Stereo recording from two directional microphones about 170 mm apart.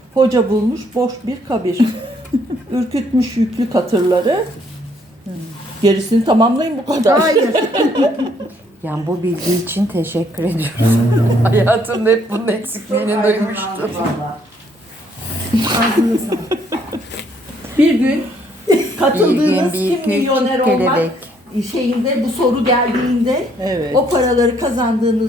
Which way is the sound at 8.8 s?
10° right (ahead or behind).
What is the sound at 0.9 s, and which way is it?
A woman's voice, 20° right (ahead or behind).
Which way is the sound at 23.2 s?
20° right (ahead or behind).